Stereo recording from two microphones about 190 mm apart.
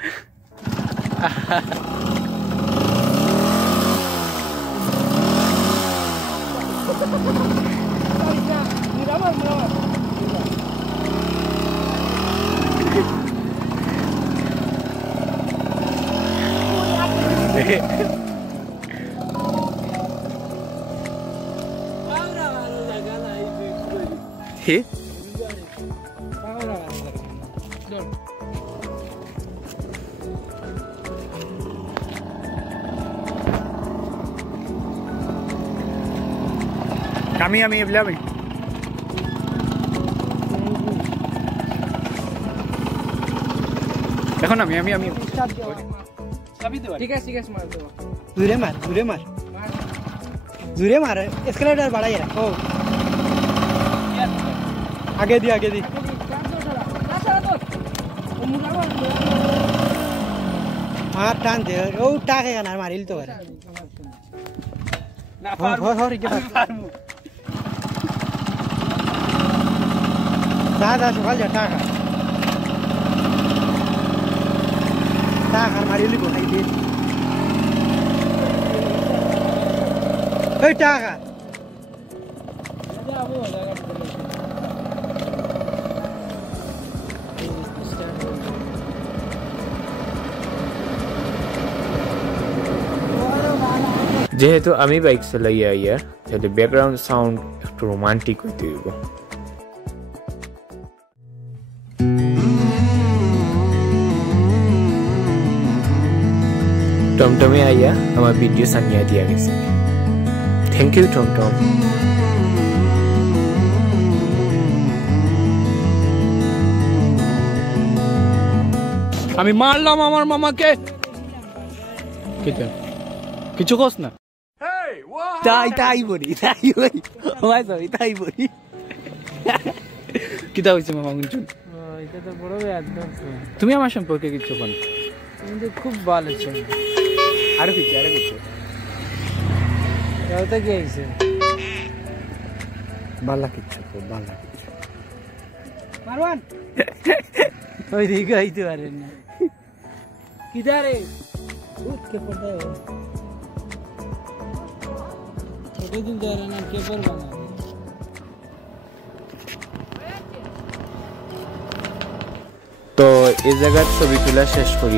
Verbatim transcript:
Miramar, Miramar. He? Kami kami beli apa? Dekho na, kami kami. Sabi do. ठीक है ठीक है मार दो. दूरे मार, दूरे मार. दूरे मार. एस्केलेटर बढ़ा यार. ओ. आगे दी आगे दी. हाँ टान दे. ओ टाके का ना मारिल तो है. ना फार. हो हो रिके फार. दादा सुखाल जाता है ता हमारी लिए बोलाई दे ए टाका যেহেতু আমি বাইক চালাই আইয়া তাহলে ব্যাকগ্রাউন্ড সাউন্ড একটু রোমান্টিক হইতে হইব टमटमे आया हमारा वीडियो संज्ञा दिया गया थैंक यू टमटम আমি মারলাম আমার মামাকে কিটা কিছু কস না তাই তাই বলি তাই বলি ওই সরি তাই বলি কিটা হইছে মামা গুঞ্জন এটা তো বড় একদম তুমি আমার সম্পর্কে কিছু বল কিন্তু খুব ভালো ছিল আরে কিছু আরে কিছু ওটা কি হইছে ভালো কিছু খুব ভালো কিছু মারওয়ান ওই দিকে আইতে পারে না কিদারে উঠ কে পড়তা है छोटे दिन जा रहा ना के पर बना तो इस जगह ছবি তোলা শেষ করি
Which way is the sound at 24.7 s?
Centre (ahead or behind).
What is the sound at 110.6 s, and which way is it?
Speech, 15° right (ahead or behind).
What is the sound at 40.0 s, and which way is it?
Vehicle, 15° left (ahead or behind).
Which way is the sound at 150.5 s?
60° left (ahead or behind).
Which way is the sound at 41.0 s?
Centre (ahead or behind).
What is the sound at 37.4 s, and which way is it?
Speech, 15° left (ahead or behind).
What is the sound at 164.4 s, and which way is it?
Speech, 15° right (ahead or behind).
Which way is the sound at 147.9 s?
20° left (ahead or behind).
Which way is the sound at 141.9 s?
50° right (ahead or behind).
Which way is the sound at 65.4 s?
Centre (ahead or behind).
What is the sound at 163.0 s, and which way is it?
Speech, 25° right (ahead or behind).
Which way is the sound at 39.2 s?
20° left (ahead or behind).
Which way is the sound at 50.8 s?
Centre (ahead or behind).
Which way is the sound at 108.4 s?
15° right (ahead or behind).